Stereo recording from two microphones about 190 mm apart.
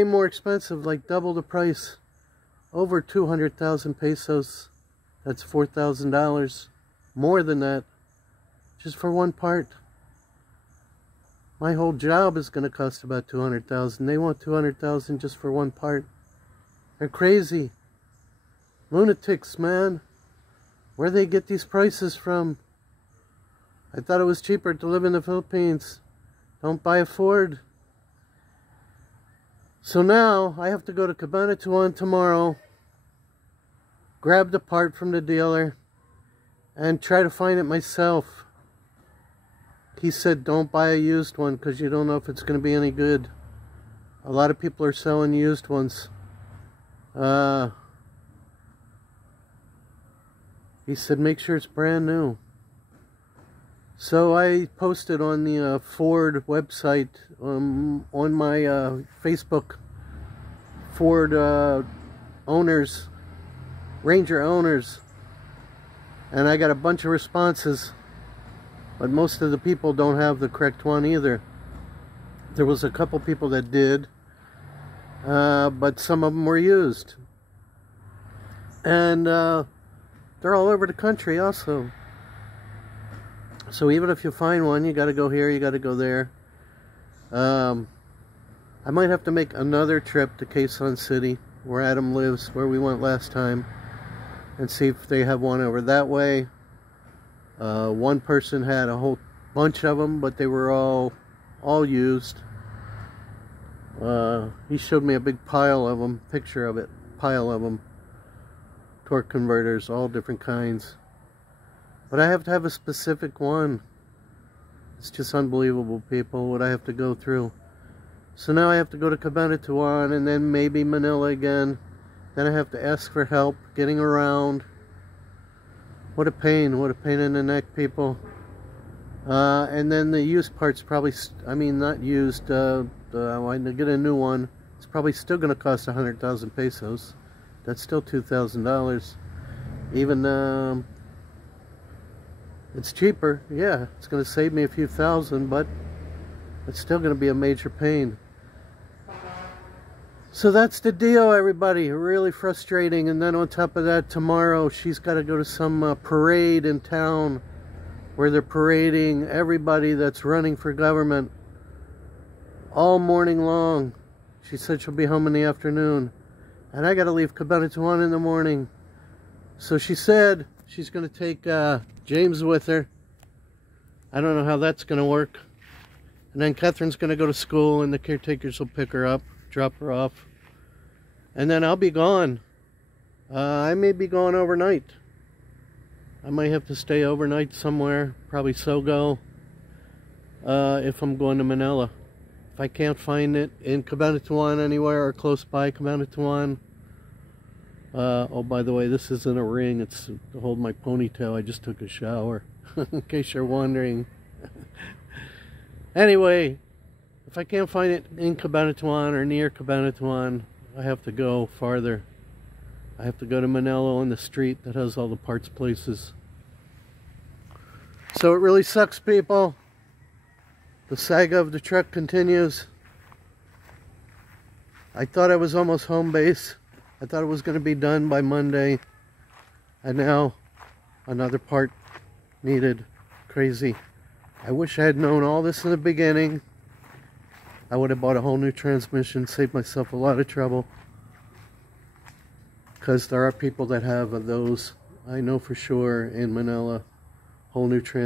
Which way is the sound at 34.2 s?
25° right (ahead or behind).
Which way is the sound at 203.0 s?
5° right (ahead or behind).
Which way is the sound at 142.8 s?
20° right (ahead or behind).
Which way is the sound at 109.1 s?
25° right (ahead or behind).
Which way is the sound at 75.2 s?
20° right (ahead or behind).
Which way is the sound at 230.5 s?
10° left (ahead or behind).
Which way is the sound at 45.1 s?
20° right (ahead or behind).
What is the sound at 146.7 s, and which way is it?
Speech, 20° right (ahead or behind).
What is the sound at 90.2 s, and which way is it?
Speech, 20° right (ahead or behind).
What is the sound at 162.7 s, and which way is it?
Speech, 20° right (ahead or behind).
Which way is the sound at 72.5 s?
25° right (ahead or behind).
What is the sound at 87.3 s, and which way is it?
Speech, 25° right (ahead or behind).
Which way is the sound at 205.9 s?
5° right (ahead or behind).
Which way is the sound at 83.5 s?
25° right (ahead or behind).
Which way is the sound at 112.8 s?
20° right (ahead or behind).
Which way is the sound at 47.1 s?
25° right (ahead or behind).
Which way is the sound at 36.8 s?
20° right (ahead or behind).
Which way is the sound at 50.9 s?
25° right (ahead or behind).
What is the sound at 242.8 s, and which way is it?
Speech, 5° right (ahead or behind).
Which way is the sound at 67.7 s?
25° right (ahead or behind).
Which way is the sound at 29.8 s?
25° right (ahead or behind).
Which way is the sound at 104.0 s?
25° right (ahead or behind).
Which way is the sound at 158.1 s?
20° right (ahead or behind).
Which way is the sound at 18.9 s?
20° right (ahead or behind).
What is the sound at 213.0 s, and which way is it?
Speech, 5° right (ahead or behind).